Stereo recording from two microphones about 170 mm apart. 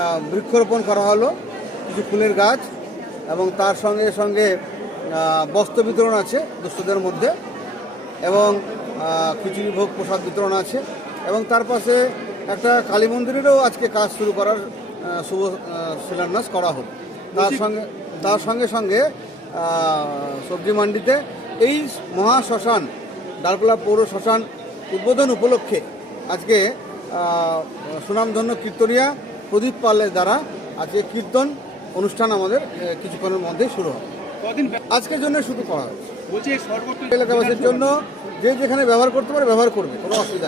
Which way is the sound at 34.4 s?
55° left (ahead or behind).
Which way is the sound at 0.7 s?
30° left (ahead or behind).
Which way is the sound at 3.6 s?
25° left (ahead or behind).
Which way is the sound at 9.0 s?
25° left (ahead or behind).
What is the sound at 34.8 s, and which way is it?
A man's voice, 30° left (ahead or behind).